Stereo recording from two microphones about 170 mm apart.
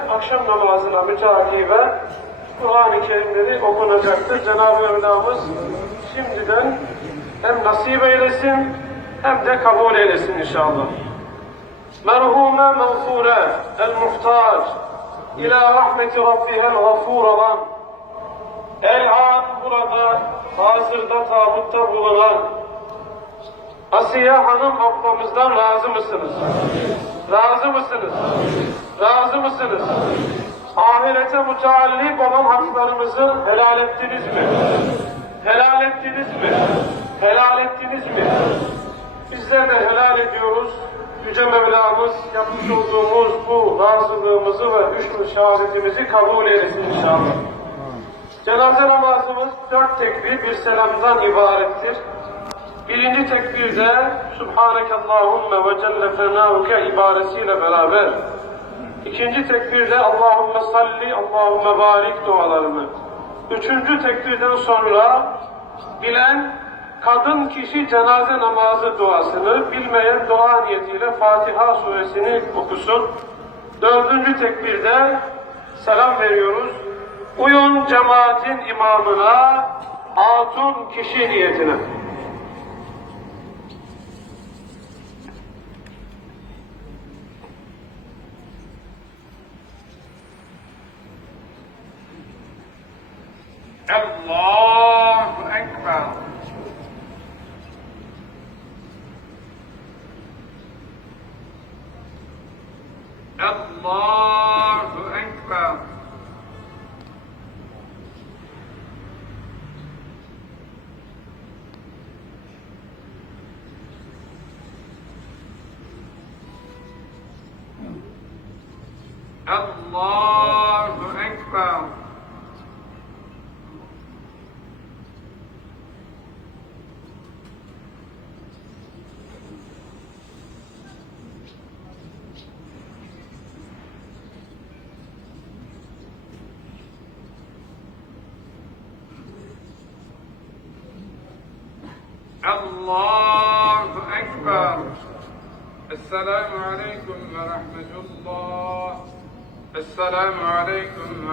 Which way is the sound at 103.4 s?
10° right (ahead or behind).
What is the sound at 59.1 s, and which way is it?
A man's voice, 30° right (ahead or behind).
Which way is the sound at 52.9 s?
30° right (ahead or behind).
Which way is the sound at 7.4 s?
25° right (ahead or behind).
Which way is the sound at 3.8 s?
25° right (ahead or behind).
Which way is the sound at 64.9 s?
30° right (ahead or behind).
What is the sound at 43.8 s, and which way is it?
A man's voice, 25° right (ahead or behind).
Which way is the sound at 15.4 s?
25° right (ahead or behind).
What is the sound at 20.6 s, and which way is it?
A man's voice, 40° right (ahead or behind).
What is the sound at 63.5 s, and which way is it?
A man's voice, 30° right (ahead or behind).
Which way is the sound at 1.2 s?
35° right (ahead or behind).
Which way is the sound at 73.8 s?
25° right (ahead or behind).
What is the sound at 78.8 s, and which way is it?
A man's voice, 15° right (ahead or behind).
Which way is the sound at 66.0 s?
30° right (ahead or behind).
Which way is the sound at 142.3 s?
15° right (ahead or behind).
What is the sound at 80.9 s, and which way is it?
A man's voice, 30° right (ahead or behind).